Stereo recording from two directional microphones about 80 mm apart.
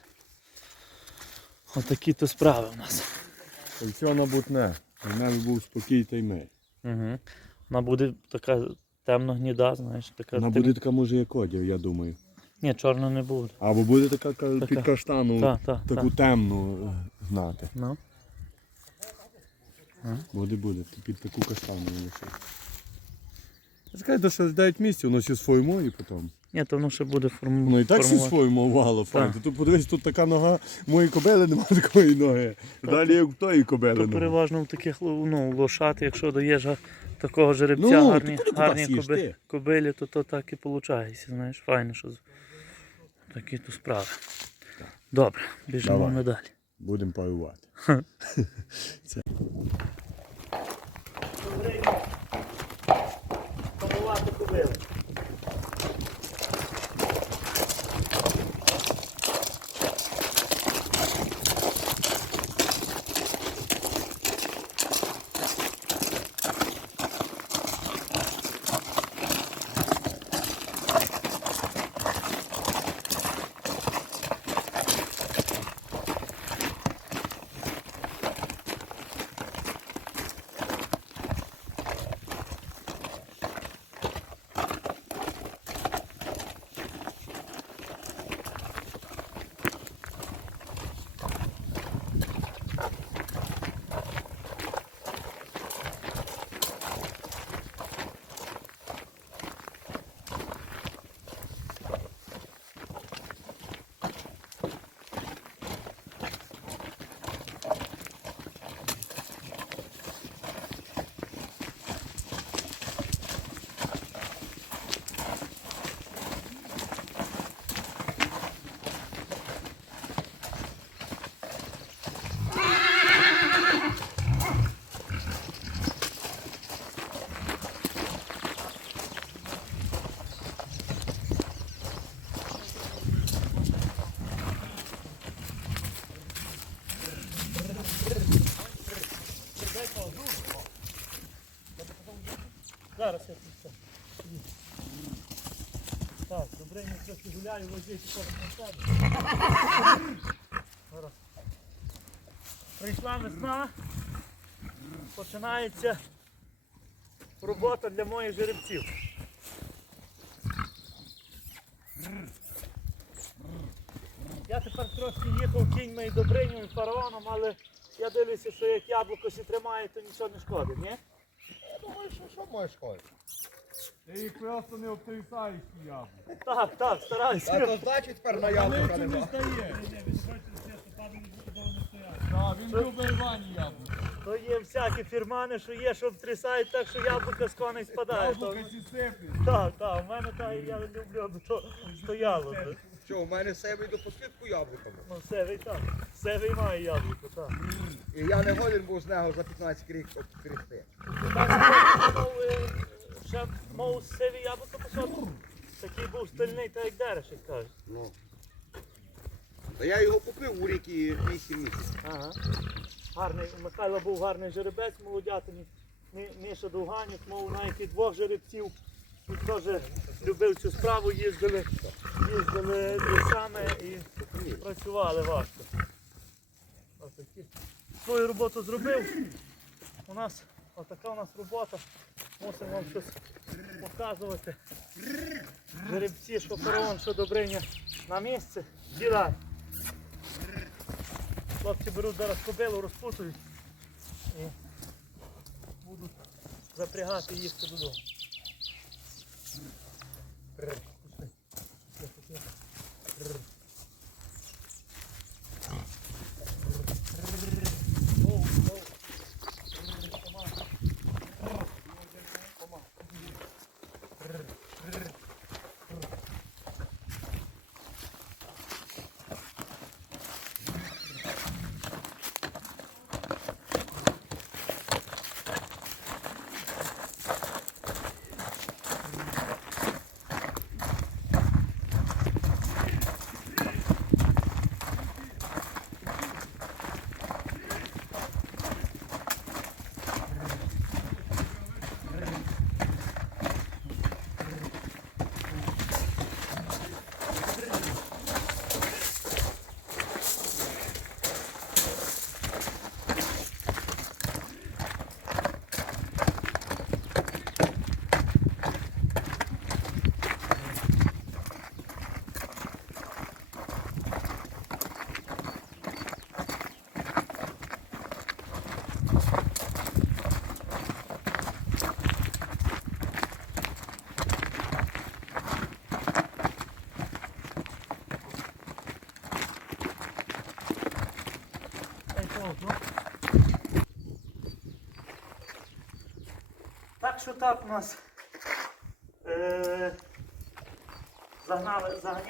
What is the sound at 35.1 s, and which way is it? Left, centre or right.
Speech, right.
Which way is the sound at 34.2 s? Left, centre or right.
Centre.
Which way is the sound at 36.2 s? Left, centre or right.
Centre.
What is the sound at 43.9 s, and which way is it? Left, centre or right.
Speech, centre.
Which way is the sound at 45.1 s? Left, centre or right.
Right.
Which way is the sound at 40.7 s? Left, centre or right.
Right.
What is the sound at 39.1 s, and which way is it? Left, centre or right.
Speech, right.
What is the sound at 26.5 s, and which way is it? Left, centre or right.
Speech, centre.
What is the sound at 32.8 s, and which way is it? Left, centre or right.
Speech, left.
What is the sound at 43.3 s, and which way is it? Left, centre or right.
Speech, right.